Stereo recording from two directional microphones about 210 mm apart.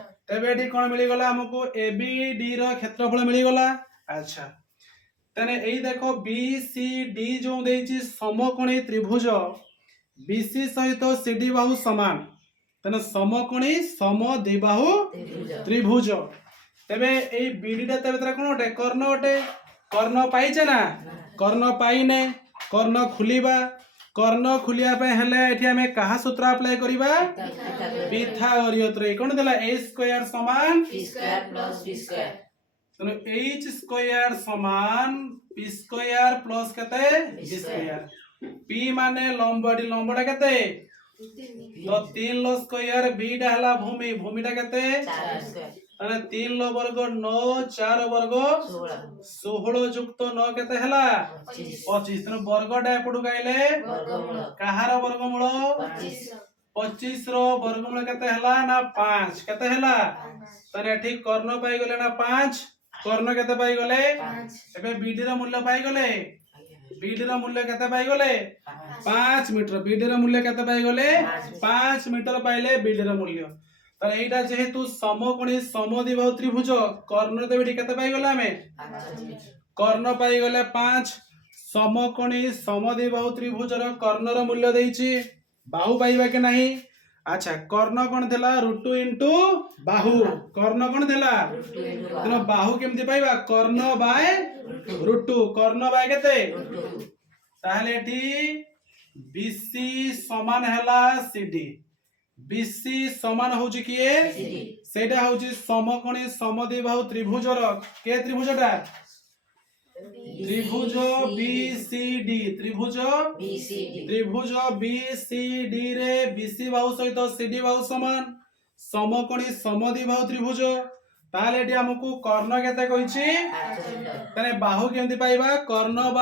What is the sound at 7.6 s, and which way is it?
Speech, centre (ahead or behind).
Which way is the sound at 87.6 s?
15° left (ahead or behind).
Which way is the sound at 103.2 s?
25° left (ahead or behind).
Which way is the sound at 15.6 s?
25° left (ahead or behind).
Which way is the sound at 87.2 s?
Centre (ahead or behind).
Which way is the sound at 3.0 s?
30° left (ahead or behind).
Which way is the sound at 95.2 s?
40° left (ahead or behind).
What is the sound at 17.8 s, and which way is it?
Speech, centre (ahead or behind).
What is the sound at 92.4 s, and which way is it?
Speech, 40° left (ahead or behind).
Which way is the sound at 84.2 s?
10° right (ahead or behind).